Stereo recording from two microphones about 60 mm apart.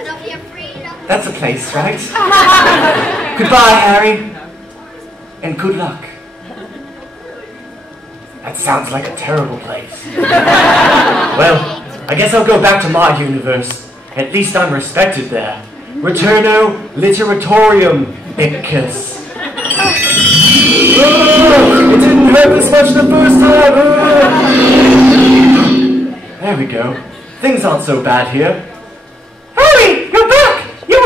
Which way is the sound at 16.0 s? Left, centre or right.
Right.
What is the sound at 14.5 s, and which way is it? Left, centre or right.
A man's voice, right.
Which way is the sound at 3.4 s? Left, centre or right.
Centre.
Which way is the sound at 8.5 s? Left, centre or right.
Right.